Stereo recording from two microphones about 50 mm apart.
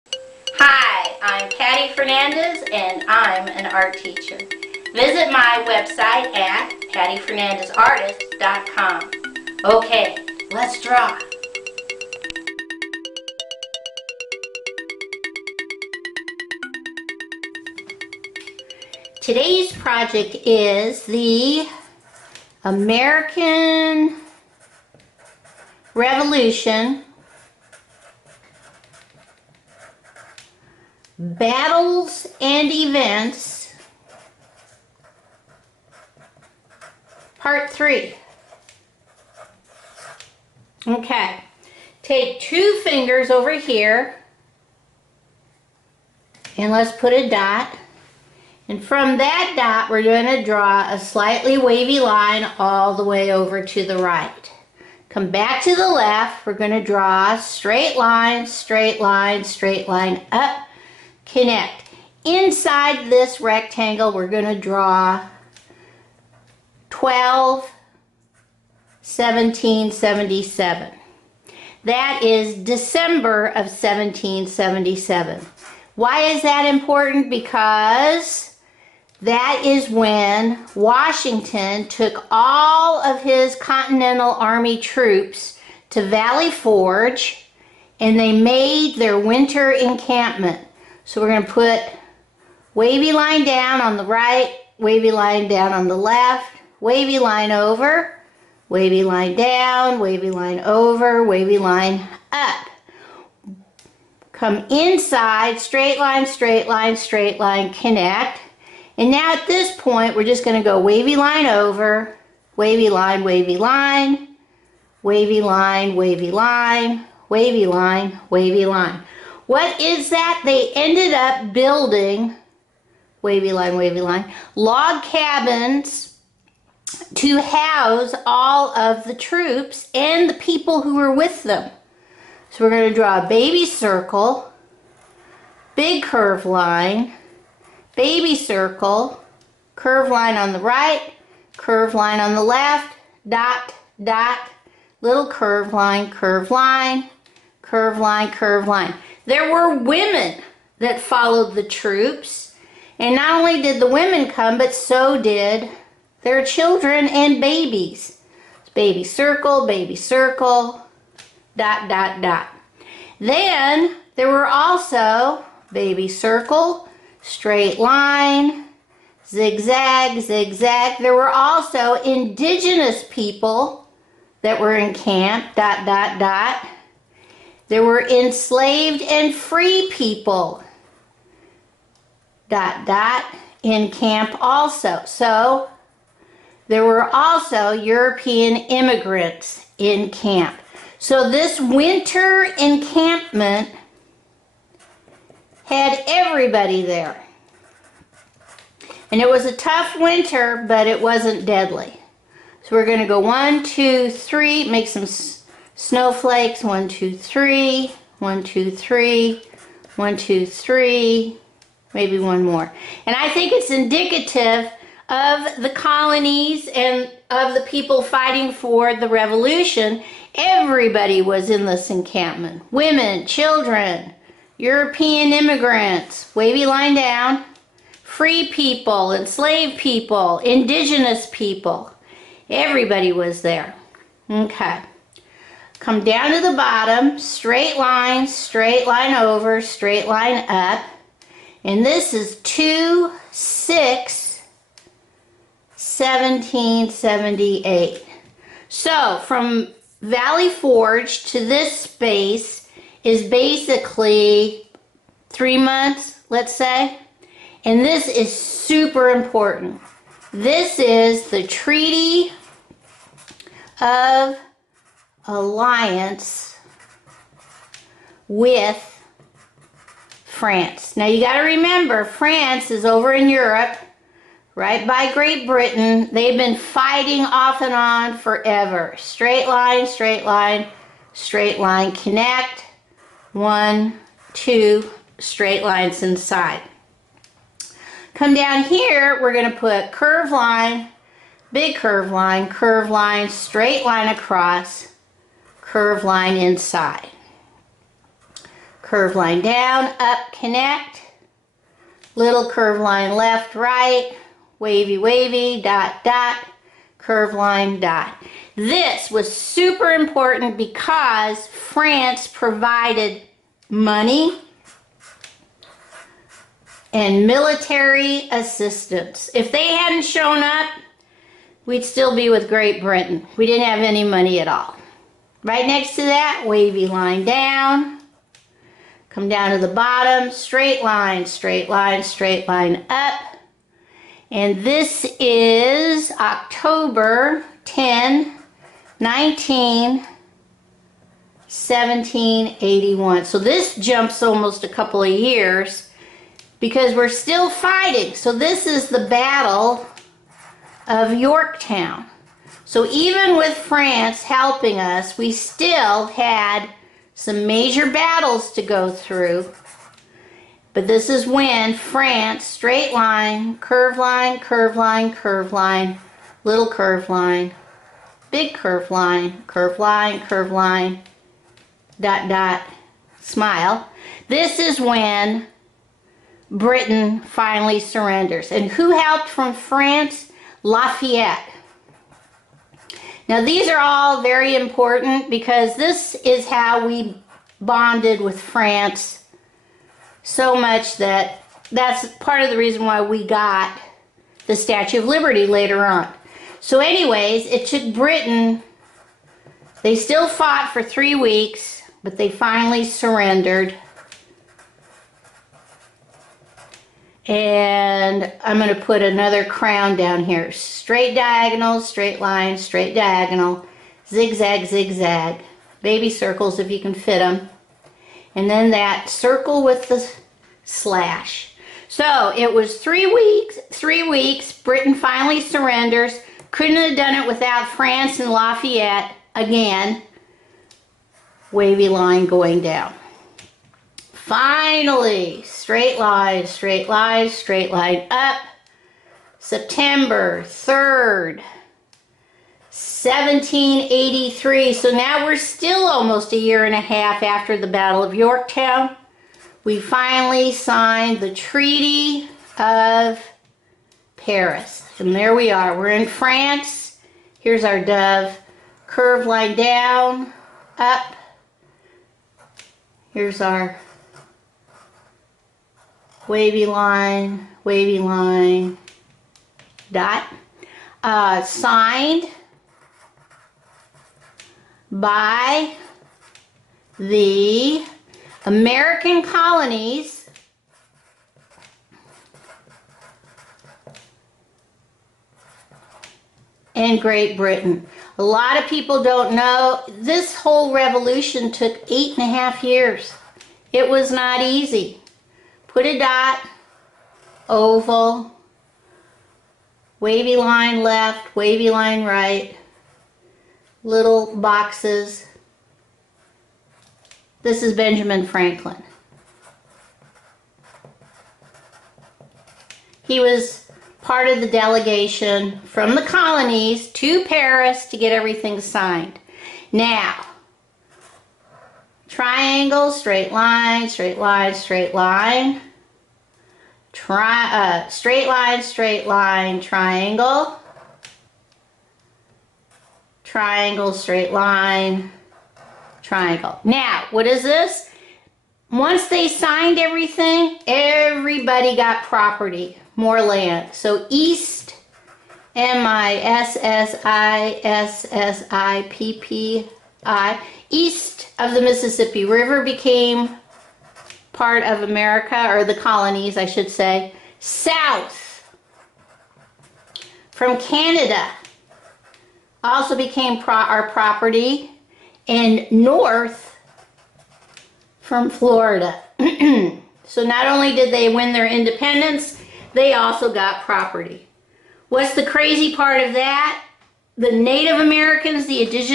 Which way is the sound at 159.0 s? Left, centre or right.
Left.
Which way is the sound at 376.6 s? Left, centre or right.
Left.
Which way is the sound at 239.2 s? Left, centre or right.
Centre.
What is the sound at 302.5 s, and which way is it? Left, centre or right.
A woman's voice, centre.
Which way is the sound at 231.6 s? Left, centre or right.
Centre.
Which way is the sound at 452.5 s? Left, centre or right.
Centre.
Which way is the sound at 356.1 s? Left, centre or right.
Left.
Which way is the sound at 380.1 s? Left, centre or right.
Left.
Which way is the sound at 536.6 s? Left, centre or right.
Left.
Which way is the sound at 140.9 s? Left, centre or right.
Centre.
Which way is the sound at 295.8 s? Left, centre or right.
Centre.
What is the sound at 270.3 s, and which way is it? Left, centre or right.
A woman's voice, left.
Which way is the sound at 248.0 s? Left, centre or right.
Centre.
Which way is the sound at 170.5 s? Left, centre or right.
Centre.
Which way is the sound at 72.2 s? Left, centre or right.
Left.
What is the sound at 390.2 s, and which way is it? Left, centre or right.
A woman's voice, left.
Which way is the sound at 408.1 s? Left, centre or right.
Centre.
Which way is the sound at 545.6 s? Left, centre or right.
Centre.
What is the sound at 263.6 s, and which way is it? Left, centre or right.
Speech, left.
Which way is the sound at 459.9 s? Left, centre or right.
Centre.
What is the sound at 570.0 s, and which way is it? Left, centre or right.
A woman's voice, centre.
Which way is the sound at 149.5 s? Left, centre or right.
Centre.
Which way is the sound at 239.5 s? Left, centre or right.
Centre.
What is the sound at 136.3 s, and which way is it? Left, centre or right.
Speech, left.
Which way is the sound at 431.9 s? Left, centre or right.
Left.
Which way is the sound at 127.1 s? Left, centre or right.
Left.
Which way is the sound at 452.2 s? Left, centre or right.
Centre.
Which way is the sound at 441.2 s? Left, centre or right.
Left.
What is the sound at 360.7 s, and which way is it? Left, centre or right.
A woman's voice, left.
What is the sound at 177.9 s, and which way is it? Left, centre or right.
Speech, centre.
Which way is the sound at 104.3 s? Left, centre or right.
Centre.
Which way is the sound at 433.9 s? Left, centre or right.
Centre.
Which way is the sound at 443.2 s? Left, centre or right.
Centre.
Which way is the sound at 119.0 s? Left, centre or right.
Left.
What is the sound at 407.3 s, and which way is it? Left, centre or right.
Speech, left.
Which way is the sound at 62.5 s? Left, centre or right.
Left.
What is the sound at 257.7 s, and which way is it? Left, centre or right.
Speech, centre.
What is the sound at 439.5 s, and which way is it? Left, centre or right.
Speech, centre.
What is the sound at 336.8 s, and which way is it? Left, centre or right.
A woman's voice, centre.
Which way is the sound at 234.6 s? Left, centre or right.
Centre.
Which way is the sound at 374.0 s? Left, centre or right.
Left.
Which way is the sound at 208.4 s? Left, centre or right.
Left.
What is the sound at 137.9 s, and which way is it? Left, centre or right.
A woman's voice, left.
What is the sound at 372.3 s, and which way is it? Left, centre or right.
A woman's voice, centre.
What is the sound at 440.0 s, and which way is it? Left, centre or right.
Speech, centre.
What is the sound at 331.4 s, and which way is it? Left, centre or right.
Speech, centre.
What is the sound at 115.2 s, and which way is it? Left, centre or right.
A woman's voice, centre.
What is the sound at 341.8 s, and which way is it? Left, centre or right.
A woman's voice, centre.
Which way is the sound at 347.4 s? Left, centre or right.
Centre.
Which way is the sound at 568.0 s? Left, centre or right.
Centre.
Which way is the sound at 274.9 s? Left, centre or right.
Centre.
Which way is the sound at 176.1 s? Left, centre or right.
Left.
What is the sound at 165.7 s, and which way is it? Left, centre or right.
Speech, centre.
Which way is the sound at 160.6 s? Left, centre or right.
Centre.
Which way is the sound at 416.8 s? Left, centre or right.
Centre.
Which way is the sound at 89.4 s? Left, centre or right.
Left.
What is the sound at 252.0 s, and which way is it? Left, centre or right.
A woman's voice, left.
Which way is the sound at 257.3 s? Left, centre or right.
Left.